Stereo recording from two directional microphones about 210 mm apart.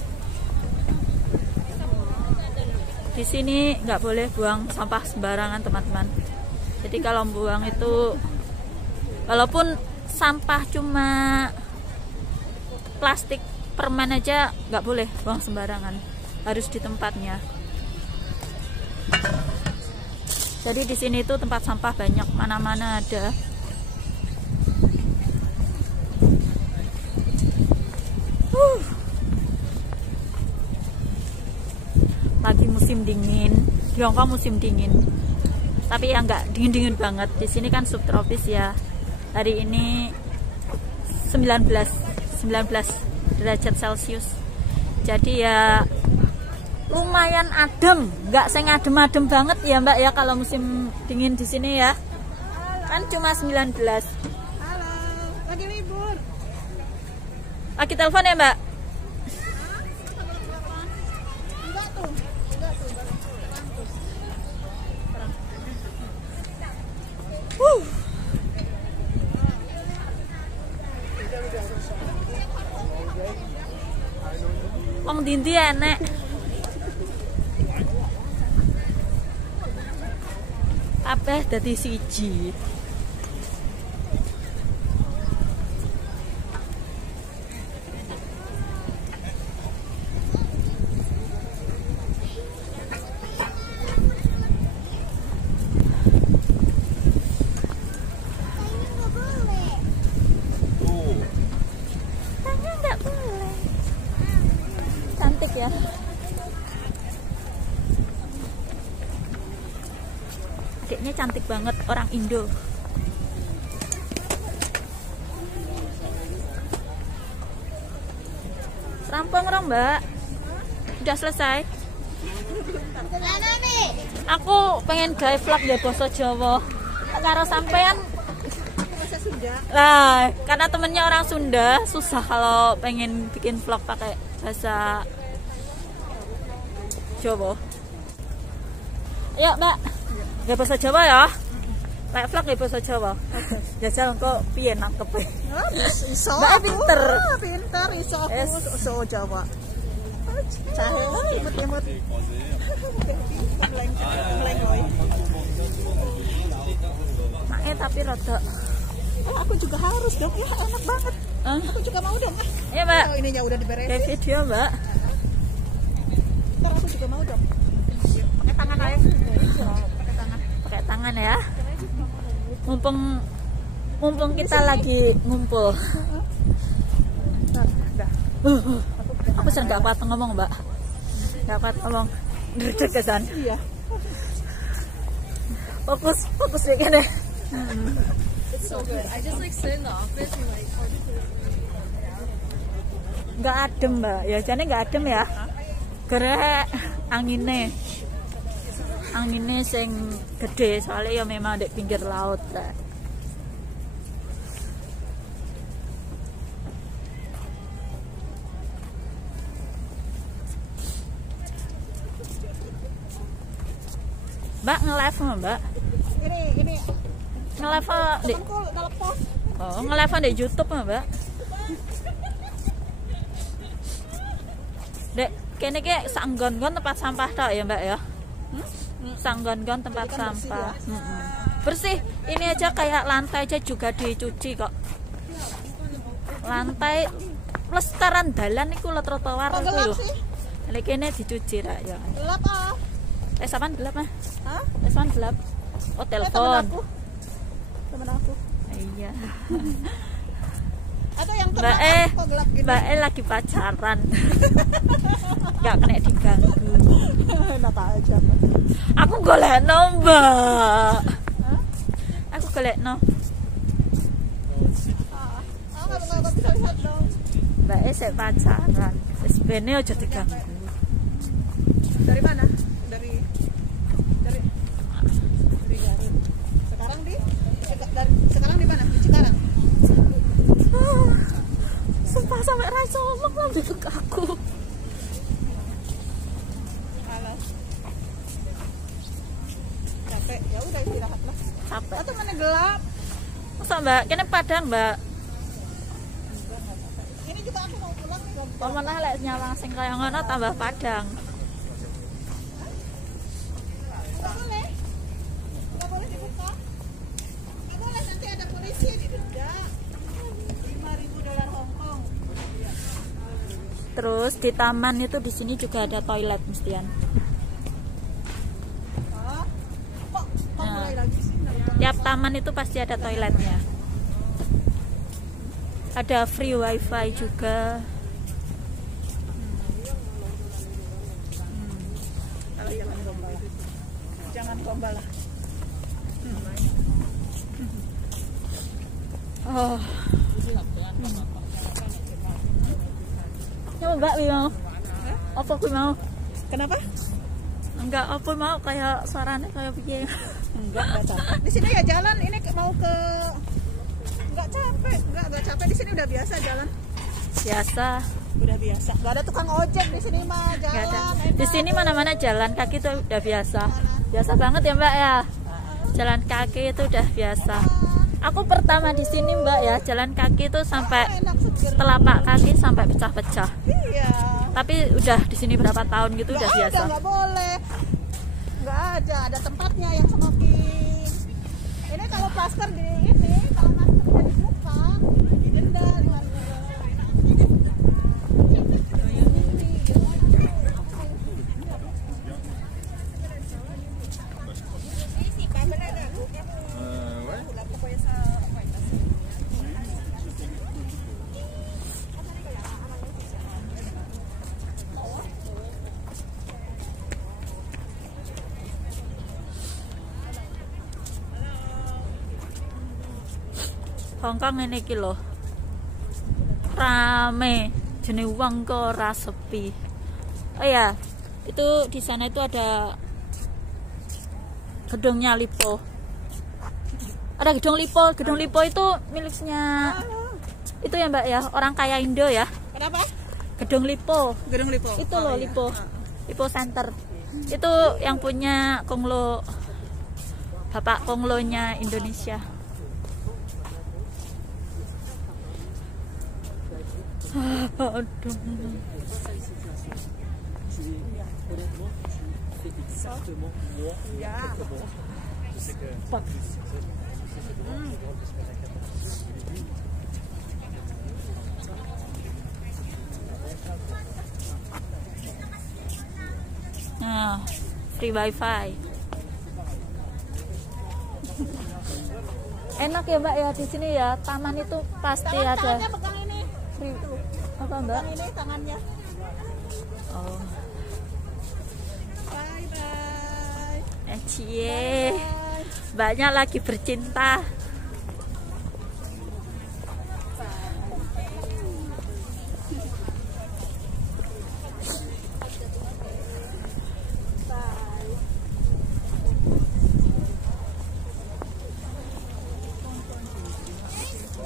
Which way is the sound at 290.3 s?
25° right (ahead or behind).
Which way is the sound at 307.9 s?
40° right (ahead or behind).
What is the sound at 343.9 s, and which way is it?
A woman's voice, 15° right (ahead or behind).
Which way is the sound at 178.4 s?
20° right (ahead or behind).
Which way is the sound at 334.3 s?
40° right (ahead or behind).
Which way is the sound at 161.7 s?
25° left (ahead or behind).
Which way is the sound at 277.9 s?
35° right (ahead or behind).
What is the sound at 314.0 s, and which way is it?
Speech, 15° right (ahead or behind).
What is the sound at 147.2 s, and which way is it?
Speech, 15° left (ahead or behind).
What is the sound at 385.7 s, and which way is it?
Vehicle, 15° right (ahead or behind).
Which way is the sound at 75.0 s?
Centre (ahead or behind).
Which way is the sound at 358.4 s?
35° right (ahead or behind).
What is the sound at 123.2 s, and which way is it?
A child's voice, 20° left (ahead or behind).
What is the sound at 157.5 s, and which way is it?
Speech, 15° right (ahead or behind).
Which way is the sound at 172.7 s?
5° right (ahead or behind).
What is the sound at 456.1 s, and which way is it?
Speech, 50° right (ahead or behind).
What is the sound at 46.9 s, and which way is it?
A woman's voice, 10° right (ahead or behind).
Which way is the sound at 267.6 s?
15° right (ahead or behind).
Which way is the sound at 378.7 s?
5° right (ahead or behind).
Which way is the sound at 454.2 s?
10° right (ahead or behind).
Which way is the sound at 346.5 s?
35° right (ahead or behind).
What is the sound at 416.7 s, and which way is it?
A woman's voice, 5° right (ahead or behind).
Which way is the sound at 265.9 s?
20° right (ahead or behind).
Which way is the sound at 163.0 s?
40° left (ahead or behind).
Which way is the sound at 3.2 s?
5° right (ahead or behind).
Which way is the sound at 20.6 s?
10° left (ahead or behind).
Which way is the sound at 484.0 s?
5° right (ahead or behind).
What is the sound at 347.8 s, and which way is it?
A woman's voice, 5° right (ahead or behind).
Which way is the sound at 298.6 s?
10° right (ahead or behind).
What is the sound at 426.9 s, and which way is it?
Speech, 25° right (ahead or behind).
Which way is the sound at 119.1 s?
10° right (ahead or behind).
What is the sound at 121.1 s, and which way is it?
A woman's voice, centre (ahead or behind).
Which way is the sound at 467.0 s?
30° right (ahead or behind).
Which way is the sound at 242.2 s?
20° right (ahead or behind).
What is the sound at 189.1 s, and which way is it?
Speech, 50° right (ahead or behind).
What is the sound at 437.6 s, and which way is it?
Speech, centre (ahead or behind).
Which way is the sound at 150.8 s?
20° left (ahead or behind).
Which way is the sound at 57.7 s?
5° left (ahead or behind).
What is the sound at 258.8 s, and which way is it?
Speech, 5° right (ahead or behind).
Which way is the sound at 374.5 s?
Centre (ahead or behind).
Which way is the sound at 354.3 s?
30° right (ahead or behind).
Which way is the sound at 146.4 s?
15° right (ahead or behind).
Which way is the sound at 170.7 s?
15° right (ahead or behind).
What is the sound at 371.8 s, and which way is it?
Speech, 5° right (ahead or behind).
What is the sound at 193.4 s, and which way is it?
Speech, 10° right (ahead or behind).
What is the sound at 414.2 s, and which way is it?
Speech, 10° right (ahead or behind).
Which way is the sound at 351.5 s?
40° right (ahead or behind).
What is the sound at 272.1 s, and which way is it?
Speech, 50° right (ahead or behind).